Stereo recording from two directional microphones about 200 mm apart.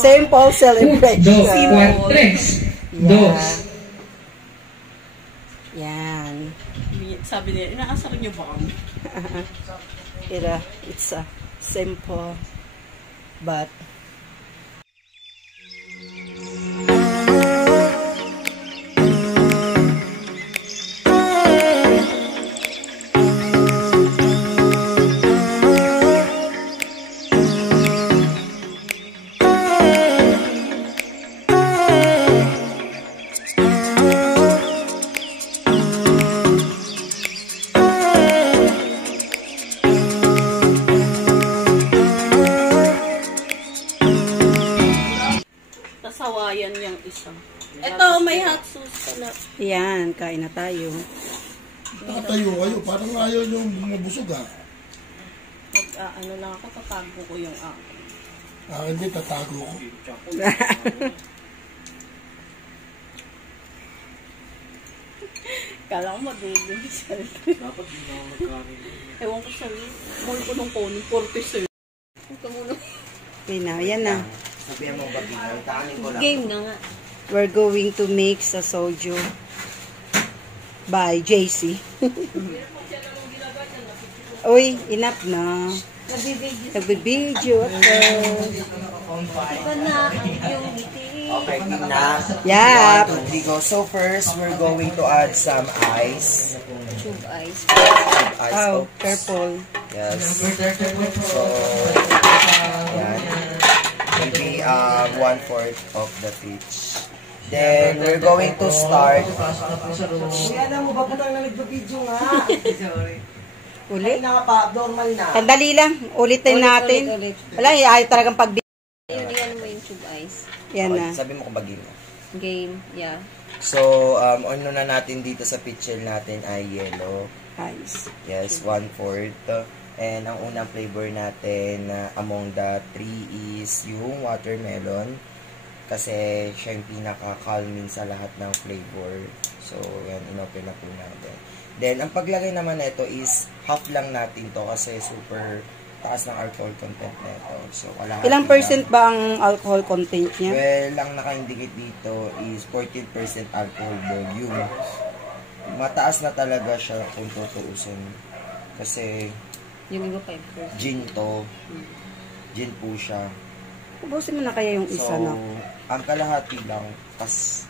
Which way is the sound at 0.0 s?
15° right (ahead or behind).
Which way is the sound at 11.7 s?
10° right (ahead or behind).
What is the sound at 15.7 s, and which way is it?
Music, centre (ahead or behind).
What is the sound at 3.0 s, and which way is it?
Speech, 15° right (ahead or behind).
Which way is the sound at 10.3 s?
5° right (ahead or behind).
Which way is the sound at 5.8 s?
15° right (ahead or behind).